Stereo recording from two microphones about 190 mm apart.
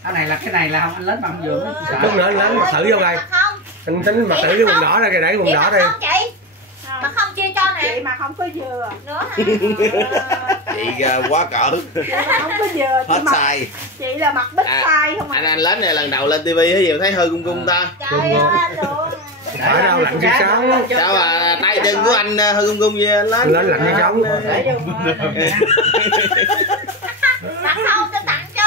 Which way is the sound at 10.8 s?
35° left (ahead or behind).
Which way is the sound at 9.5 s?
15° left (ahead or behind).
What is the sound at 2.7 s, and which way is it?
A woman's voice, 60° right (ahead or behind).